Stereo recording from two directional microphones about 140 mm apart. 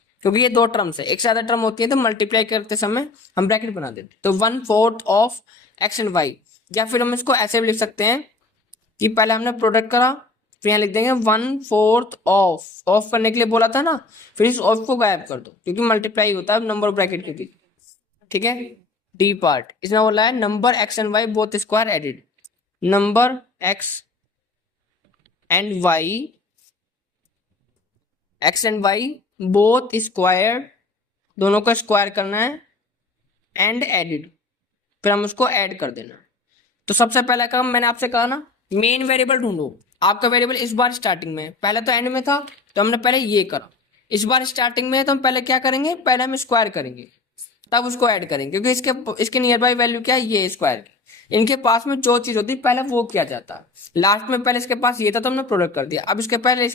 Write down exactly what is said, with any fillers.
क्योंकि ये दो टर्म्स है, एक से ज्यादा टर्म होती है तो मल्टीप्लाई करते समय हम ब्रैकेट बना देते, तो one fourth of x and Y. या फिर हम इसको ऐसे भी लिख सकते हैं कि पहले हमने प्रोडक्ट करा, फिर यहाँ लिख देंगे वन फोर्थ ऑफ, ऑफ करने के लिए बोला था ना, फिर इस ऑफ को गायब कर दो क्योंकि मल्टीप्लाई होता है नंबर ब्रैकेट के बीच, ठीक है। डी पार्ट इसमें बोला है number x and Y both square added, number x and Y, x and Y both square, दोनों का स्क्वायर करना है, एंड एडिड, फिर हम उसको ऐड कर देना। तो सबसे पहला काम मैंने आपसे कहा ना, मेन वेरिएबल ढूंढो। आपका वेरिएबल इस बार स्टार्टिंग में, पहले तो एंड में था तो हमने पहले ये करा, इस बार स्टार्टिंग में है तो हम पहले क्या करेंगे, पहले हम स्क्वायर करेंगे तब उसको ऐड करेंगे, क्योंकि इसके इसके नियर बाई वैल्यू क्या है, ये स्क्वायर की। इनके पास में जो चीज होती है पहले वो किया जाता है, लास्ट में पहले इसके पास ये था तो हमने प्रोडक्ट कर दिया, अब इसके पहले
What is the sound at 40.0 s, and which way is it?
Speech, 30° left (ahead or behind).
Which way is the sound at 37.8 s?
15° left (ahead or behind).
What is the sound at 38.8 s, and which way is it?
A man's voice, 50° left (ahead or behind).